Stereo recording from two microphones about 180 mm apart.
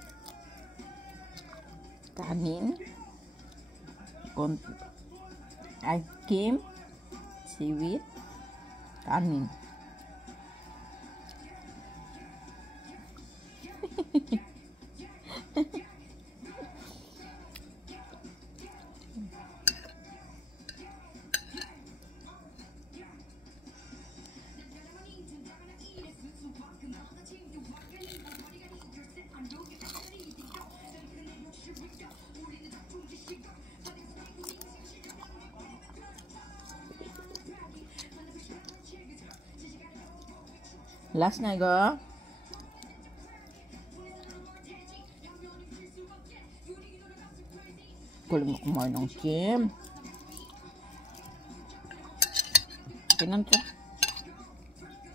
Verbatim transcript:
También con akim, seaweed, kanin. Last na igo. Kulang mo kumain ng kim. Tingnan ko.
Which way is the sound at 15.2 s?
Centre (ahead or behind).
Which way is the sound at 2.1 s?
5° right (ahead or behind).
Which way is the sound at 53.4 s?
35° left (ahead or behind).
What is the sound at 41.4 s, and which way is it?
Speech, 5° right (ahead or behind).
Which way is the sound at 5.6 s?
5° right (ahead or behind).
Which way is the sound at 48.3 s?
Centre (ahead or behind).